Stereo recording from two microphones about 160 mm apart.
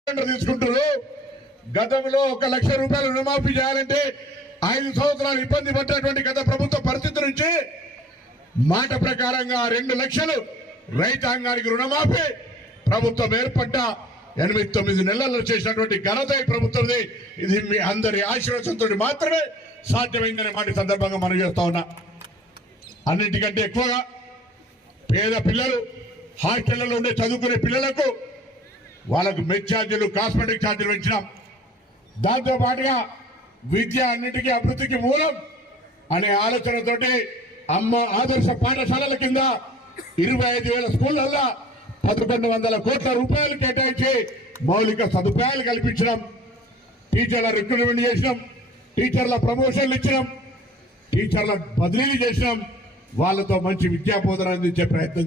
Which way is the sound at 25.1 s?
25° left (ahead or behind).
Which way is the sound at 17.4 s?
40° left (ahead or behind).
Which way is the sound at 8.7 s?
25° left (ahead or behind).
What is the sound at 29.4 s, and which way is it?
Speech, 35° left (ahead or behind).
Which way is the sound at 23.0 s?
20° left (ahead or behind).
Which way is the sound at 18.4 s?
15° left (ahead or behind).